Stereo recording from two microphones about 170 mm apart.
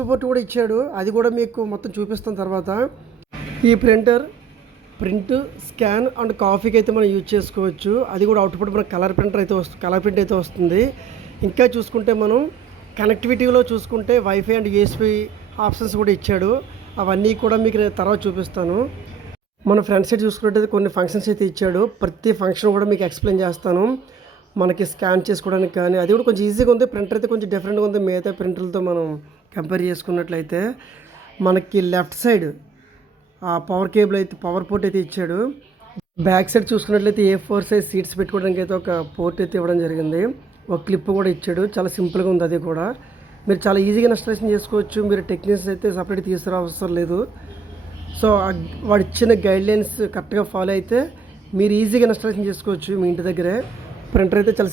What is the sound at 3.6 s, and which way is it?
A woman's voice, 30° right (ahead or behind).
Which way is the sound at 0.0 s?
10° right (ahead or behind).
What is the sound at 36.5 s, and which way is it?
Speech, 10° right (ahead or behind).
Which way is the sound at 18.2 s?
30° right (ahead or behind).